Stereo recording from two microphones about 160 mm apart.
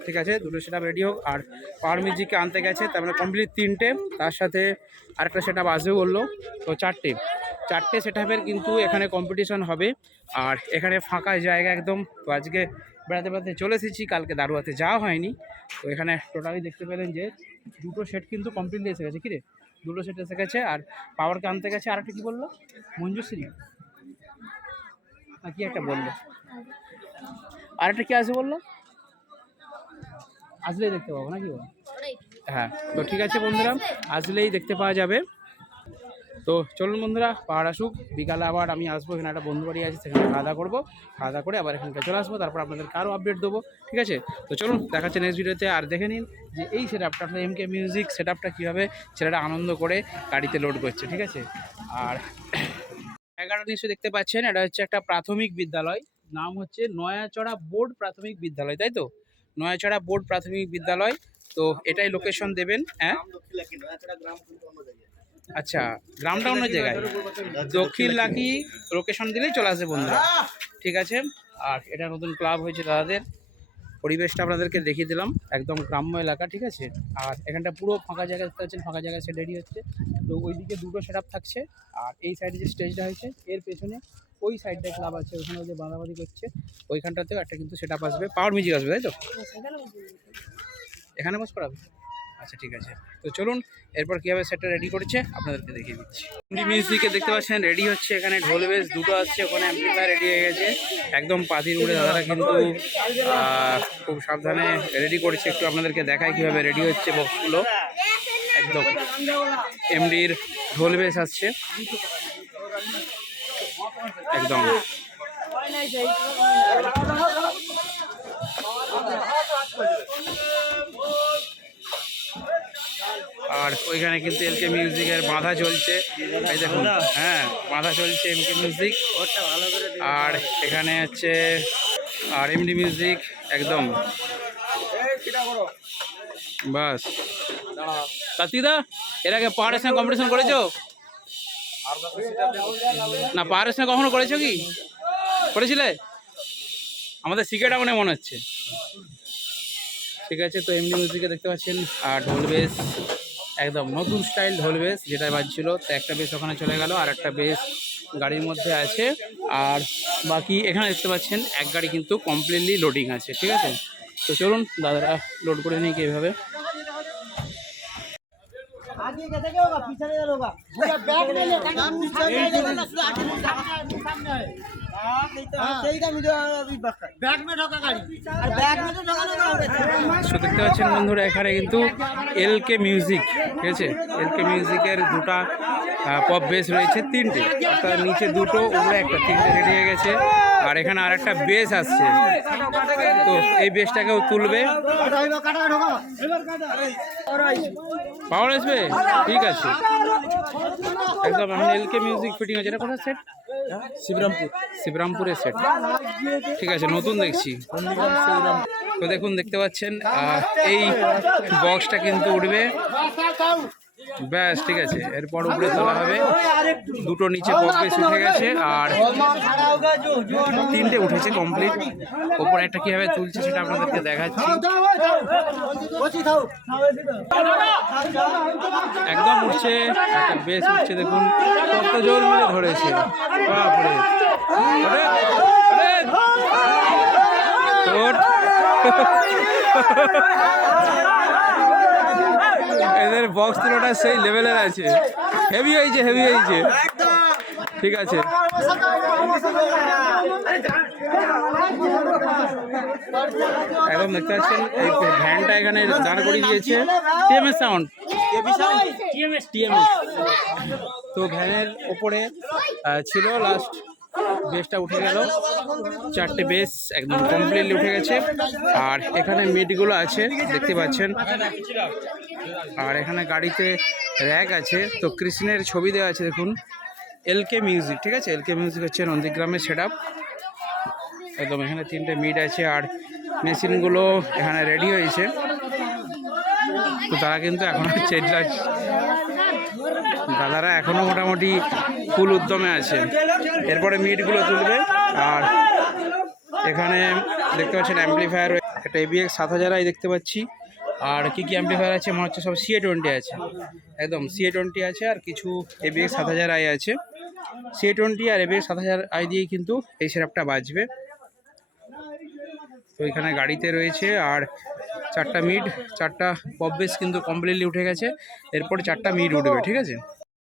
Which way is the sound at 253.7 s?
10° right (ahead or behind).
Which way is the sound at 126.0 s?
60° right (ahead or behind).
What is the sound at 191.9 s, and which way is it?
A man's voice, 20° left (ahead or behind).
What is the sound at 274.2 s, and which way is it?
Speech, 20° right (ahead or behind).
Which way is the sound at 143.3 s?
5° left (ahead or behind).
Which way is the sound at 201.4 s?
Centre (ahead or behind).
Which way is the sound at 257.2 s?
10° right (ahead or behind).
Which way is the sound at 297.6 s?
Centre (ahead or behind).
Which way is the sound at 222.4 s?
5° right (ahead or behind).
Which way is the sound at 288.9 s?
45° left (ahead or behind).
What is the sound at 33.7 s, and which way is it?
Speech, 10° left (ahead or behind).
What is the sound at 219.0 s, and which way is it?
A man's voice, 35° right (ahead or behind).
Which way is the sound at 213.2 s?
30° left (ahead or behind).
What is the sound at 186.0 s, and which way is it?
Speech, 5° right (ahead or behind).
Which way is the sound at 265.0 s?
55° right (ahead or behind).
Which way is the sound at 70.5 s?
5° right (ahead or behind).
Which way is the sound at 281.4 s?
5° left (ahead or behind).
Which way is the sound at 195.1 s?
5° left (ahead or behind).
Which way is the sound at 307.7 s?
15° right (ahead or behind).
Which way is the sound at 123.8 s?
Centre (ahead or behind).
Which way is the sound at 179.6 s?
75° right (ahead or behind).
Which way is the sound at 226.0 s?
5° left (ahead or behind).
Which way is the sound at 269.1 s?
20° right (ahead or behind).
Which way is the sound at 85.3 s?
Centre (ahead or behind).